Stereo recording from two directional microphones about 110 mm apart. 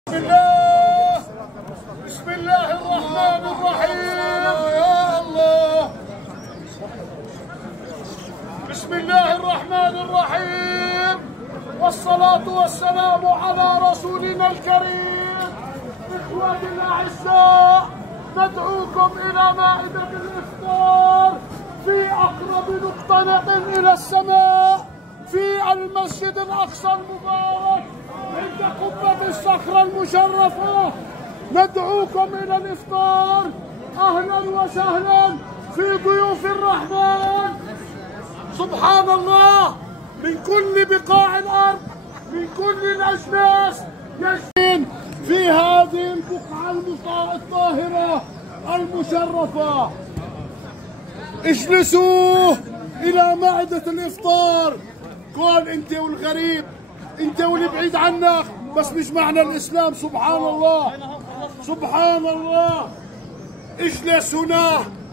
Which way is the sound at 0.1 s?
15° right (ahead or behind).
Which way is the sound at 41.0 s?
20° right (ahead or behind).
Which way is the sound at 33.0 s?
25° right (ahead or behind).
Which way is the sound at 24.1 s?
30° right (ahead or behind).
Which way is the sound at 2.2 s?
10° right (ahead or behind).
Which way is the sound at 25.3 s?
55° right (ahead or behind).